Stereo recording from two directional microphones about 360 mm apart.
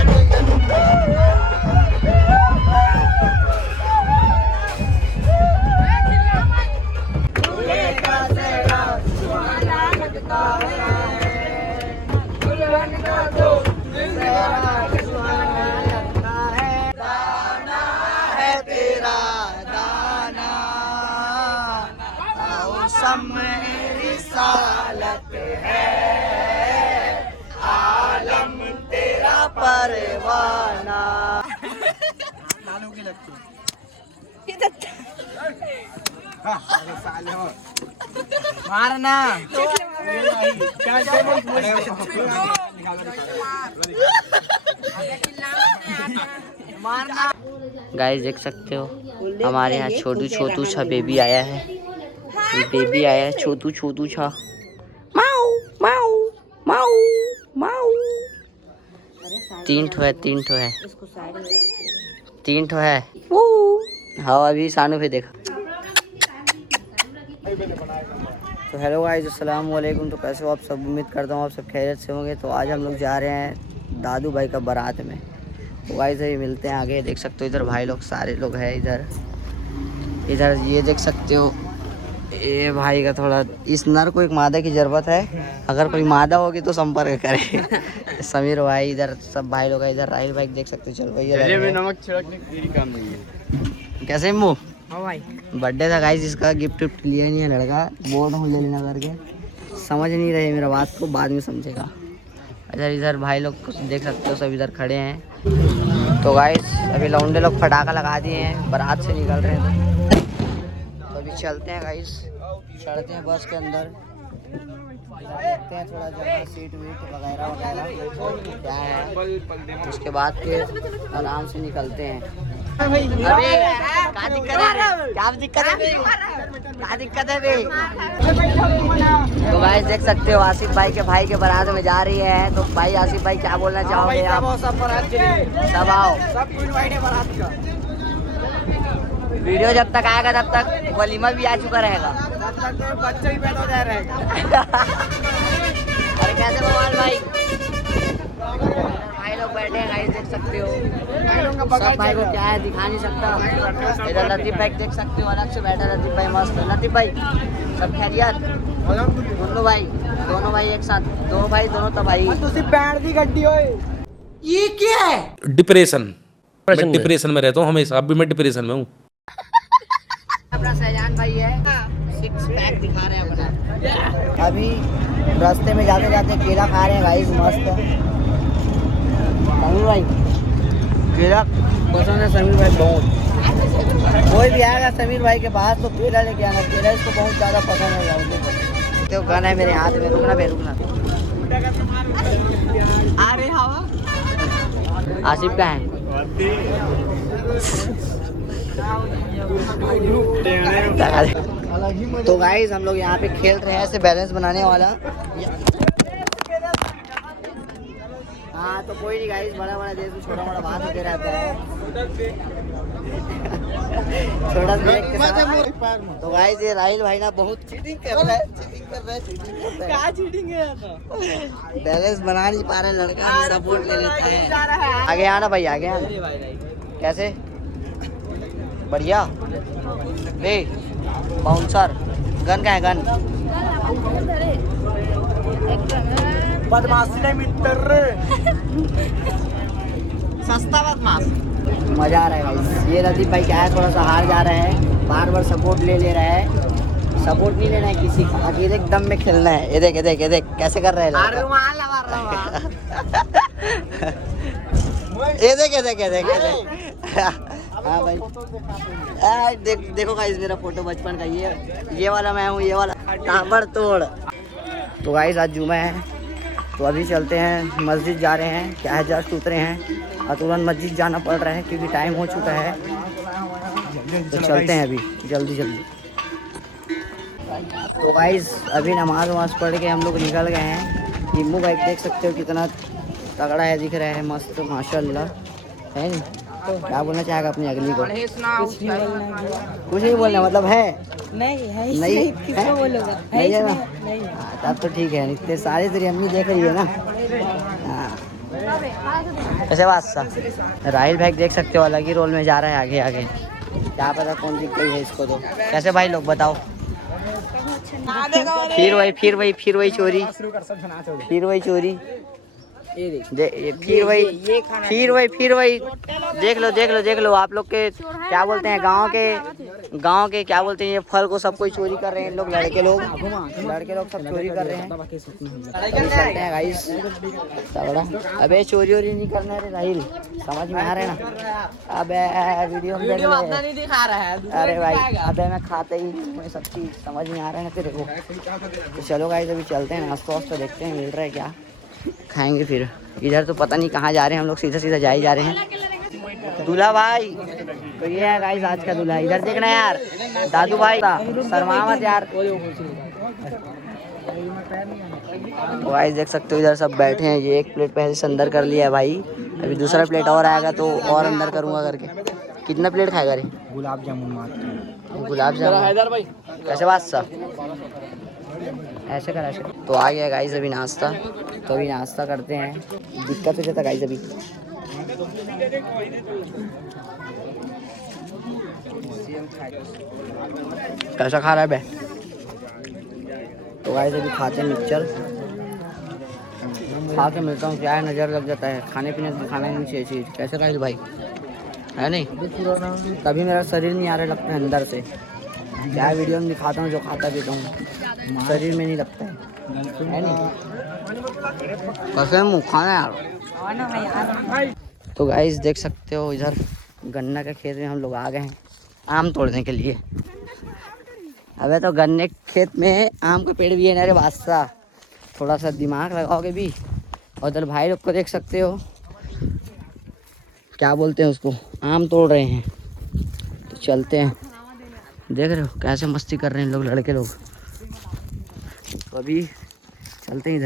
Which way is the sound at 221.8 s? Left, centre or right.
Centre.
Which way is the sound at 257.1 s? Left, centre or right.
Centre.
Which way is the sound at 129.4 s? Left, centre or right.
Centre.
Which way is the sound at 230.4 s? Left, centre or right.
Centre.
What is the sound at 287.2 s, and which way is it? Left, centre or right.
Speech, centre.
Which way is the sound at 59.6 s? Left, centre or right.
Centre.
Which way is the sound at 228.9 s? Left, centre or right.
Centre.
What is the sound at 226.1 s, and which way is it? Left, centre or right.
Speech, centre.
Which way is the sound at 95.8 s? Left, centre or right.
Centre.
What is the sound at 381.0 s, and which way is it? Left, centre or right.
Speech, centre.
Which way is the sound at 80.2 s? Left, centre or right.
Centre.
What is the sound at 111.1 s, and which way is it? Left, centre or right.
Speech, centre.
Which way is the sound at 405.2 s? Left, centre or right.
Centre.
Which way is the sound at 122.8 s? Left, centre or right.
Centre.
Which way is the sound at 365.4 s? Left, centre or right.
Centre.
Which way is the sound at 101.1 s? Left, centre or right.
Left.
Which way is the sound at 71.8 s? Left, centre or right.
Centre.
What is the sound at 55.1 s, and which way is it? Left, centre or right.
Cat, centre.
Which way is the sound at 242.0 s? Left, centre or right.
Centre.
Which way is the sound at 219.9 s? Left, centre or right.
Centre.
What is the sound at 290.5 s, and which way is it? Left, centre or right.
Speech, centre.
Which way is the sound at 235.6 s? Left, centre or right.
Centre.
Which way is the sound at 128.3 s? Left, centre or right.
Centre.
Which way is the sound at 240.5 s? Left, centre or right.
Centre.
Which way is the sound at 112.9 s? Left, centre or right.
Right.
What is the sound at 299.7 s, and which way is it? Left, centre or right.
Speech, centre.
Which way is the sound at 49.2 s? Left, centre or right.
Right.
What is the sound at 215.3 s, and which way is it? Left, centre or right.
Speech, right.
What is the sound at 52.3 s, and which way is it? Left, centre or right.
Children playing, right.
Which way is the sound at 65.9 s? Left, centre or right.
Centre.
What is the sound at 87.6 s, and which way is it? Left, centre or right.
Speech, left.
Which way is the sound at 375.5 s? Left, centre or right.
Right.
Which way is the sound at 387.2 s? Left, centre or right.
Centre.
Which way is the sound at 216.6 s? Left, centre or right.
Centre.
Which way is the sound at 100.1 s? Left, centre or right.
Centre.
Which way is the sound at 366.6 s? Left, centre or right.
Centre.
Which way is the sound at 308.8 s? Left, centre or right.
Centre.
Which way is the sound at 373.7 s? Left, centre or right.
Centre.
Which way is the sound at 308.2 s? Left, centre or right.
Centre.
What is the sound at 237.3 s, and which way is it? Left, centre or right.
Speech, centre.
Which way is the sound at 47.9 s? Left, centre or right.
Centre.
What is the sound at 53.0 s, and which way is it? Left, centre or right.
Speech, centre.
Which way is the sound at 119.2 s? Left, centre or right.
Right.